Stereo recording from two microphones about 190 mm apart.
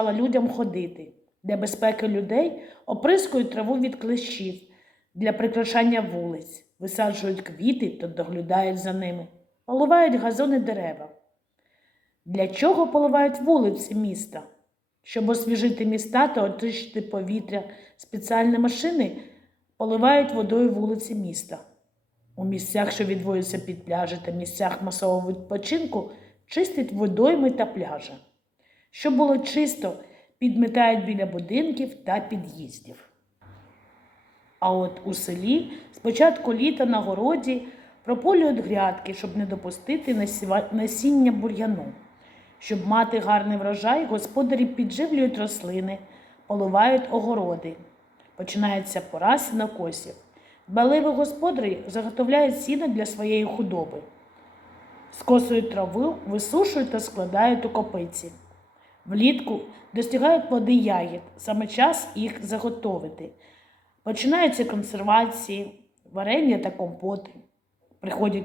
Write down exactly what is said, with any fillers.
людям ходити. Для безпеки людей оприскують траву від клещів, для прикрашання вулиць, висаджують квіти та доглядають за ними, поливають газони дерева. Для чого поливають вулиці міста? Щоб освіжити міста та очистити повітря, спеціальні машини поливають водою вулиці міста. У місцях, що відводяться під пляжі та місцях масового відпочинку, чистять водойми та пляжі. Щоб було чисто, підмітають біля будинків та під'їздів. А от у селі з початку літа на городі прополюють грядки, щоб не допустити насіння бур'яну. Щоб мати гарний врожай, господарі підживлюють рослини, поливають огороди. Починається пора сінокосів. Дбайливі господарі заготовляють сіно для своєї худоби. Скосують траву, висушують та складають у копиці. Влітку достигають плоди ягід, саме час їх заготовити. Починаються консервації, варення та компоти. Приходять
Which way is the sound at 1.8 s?
55° right (ahead or behind).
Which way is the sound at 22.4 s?
55° right (ahead or behind).